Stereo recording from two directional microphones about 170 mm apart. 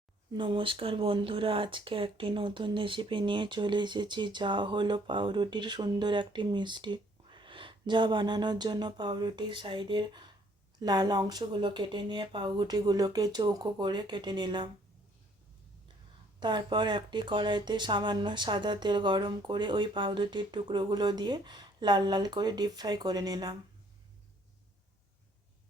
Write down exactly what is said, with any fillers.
নমস্কার বন্ধুরা, আজকে একটি নতুন রেসিপি নিয়ে চলে এসেছি, যা হলো পাউরুটির সুন্দর একটি মিষ্টি। যা বানানোর জন্য পাউরুটির সাইডের লাল অংশগুলো কেটে নিয়ে পাউরুটিগুলোকে চৌকো করে কেটে নিলাম। তারপর একটি কড়াইতে সামান্য সাদা তেল গরম করে ওই পাউরুটির টুকরোগুলো দিয়ে লাল লাল করে ডিপ ফ্রাই করে নিলাম।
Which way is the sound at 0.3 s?
30° right (ahead or behind).